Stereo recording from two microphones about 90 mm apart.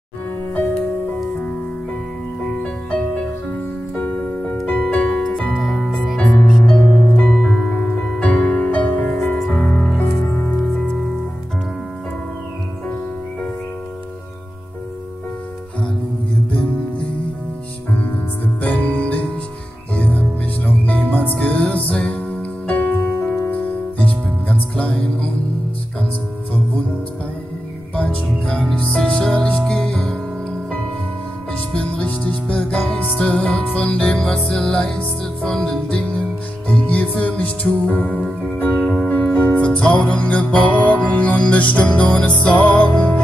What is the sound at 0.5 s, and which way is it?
Music, 15° left (ahead or behind).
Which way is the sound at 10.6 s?
5° left (ahead or behind).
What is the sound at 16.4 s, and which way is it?
Music, 15° left (ahead or behind).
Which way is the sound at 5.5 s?
5° left (ahead or behind).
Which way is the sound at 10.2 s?
20° left (ahead or behind).